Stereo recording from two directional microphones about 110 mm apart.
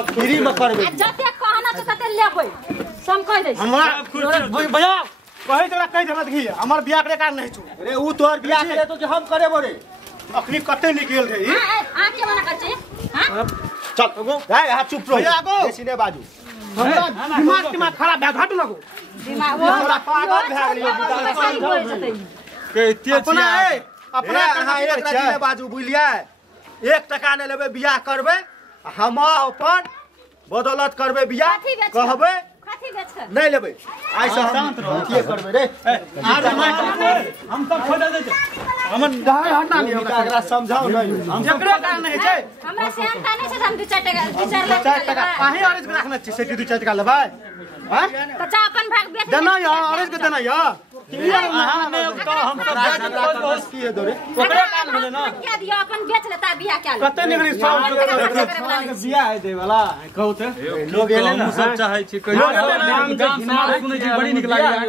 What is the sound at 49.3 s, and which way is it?
Speech, 10° right (ahead or behind).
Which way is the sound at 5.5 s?
10° left (ahead or behind).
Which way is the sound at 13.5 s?
5° left (ahead or behind).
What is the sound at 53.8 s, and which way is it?
A woman's voice, 5° left (ahead or behind).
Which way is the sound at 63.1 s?
10° right (ahead or behind).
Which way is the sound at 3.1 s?
5° right (ahead or behind).